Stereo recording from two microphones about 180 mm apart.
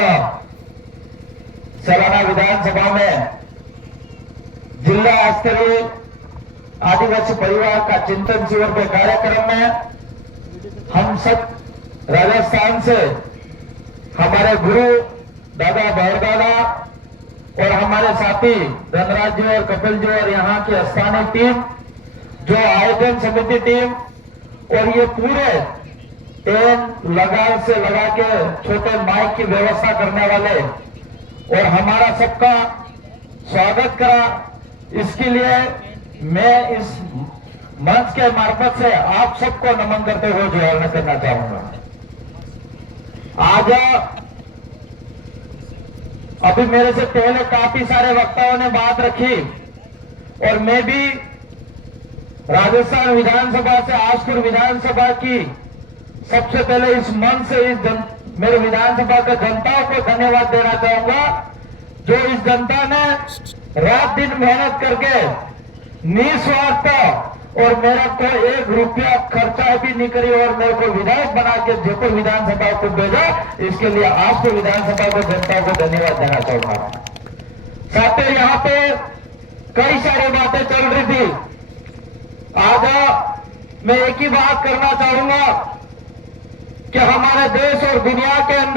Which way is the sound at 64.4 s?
85° right.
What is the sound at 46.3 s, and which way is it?
A man's voice, 75° right (ahead or behind).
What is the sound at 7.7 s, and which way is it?
Speech, 45° right (ahead or behind).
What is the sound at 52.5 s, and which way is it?
A man's voice, 90° right.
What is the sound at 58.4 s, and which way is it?
A man's voice, 80° right.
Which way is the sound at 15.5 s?
75° right (ahead or behind).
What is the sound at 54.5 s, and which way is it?
A man's voice, 85° right.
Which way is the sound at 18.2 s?
80° right.